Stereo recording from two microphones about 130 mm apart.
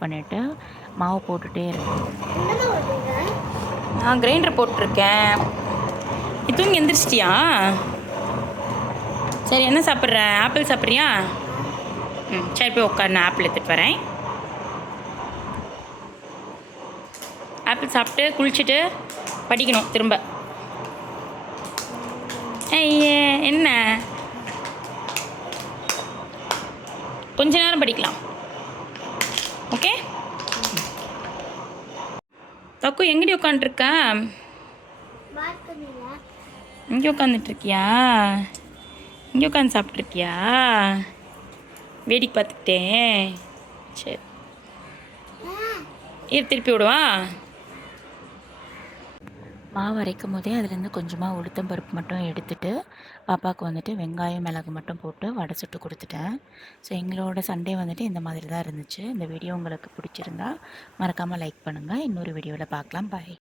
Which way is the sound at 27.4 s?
10° left (ahead or behind).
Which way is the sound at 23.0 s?
5° left (ahead or behind).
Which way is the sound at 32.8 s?
Centre (ahead or behind).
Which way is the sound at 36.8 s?
15° left (ahead or behind).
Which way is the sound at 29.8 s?
5° left (ahead or behind).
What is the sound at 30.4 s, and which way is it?
Typing, 10° left (ahead or behind).